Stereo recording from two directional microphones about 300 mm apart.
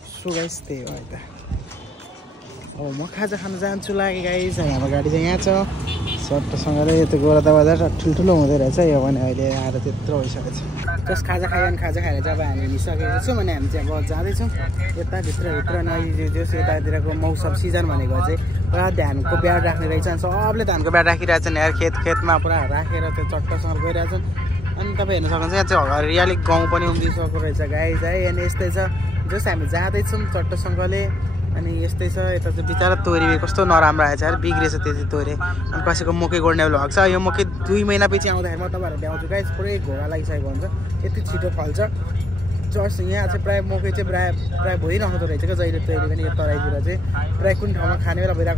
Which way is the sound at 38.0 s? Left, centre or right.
Right.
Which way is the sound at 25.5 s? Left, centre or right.
Centre.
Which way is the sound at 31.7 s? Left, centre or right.
Centre.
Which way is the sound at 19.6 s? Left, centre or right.
Centre.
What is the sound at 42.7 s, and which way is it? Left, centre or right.
Speech, centre.